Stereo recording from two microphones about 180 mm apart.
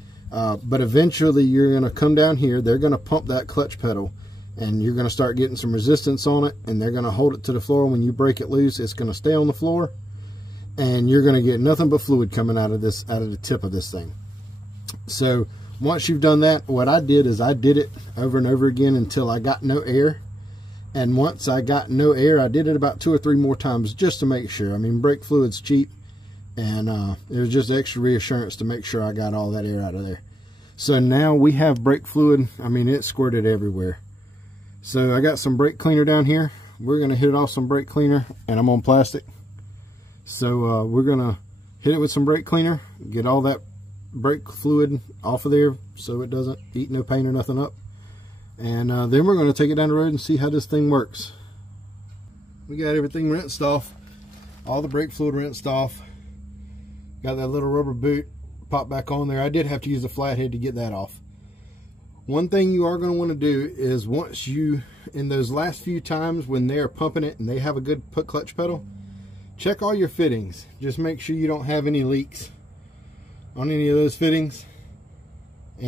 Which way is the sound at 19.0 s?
20° left (ahead or behind).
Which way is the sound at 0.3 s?
20° left (ahead or behind).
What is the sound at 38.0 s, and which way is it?
Speech, 40° left (ahead or behind).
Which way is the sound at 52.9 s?
35° left (ahead or behind).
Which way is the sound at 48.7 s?
25° left (ahead or behind).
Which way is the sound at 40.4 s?
10° left (ahead or behind).